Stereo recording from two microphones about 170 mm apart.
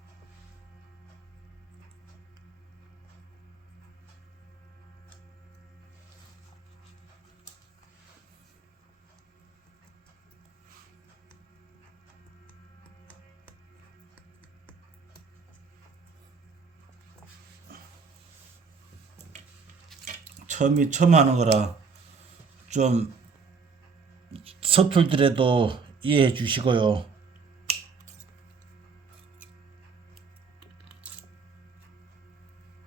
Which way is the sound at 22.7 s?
40° right (ahead or behind).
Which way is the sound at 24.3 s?
35° right (ahead or behind).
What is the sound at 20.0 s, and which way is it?
Speech, 45° right (ahead or behind).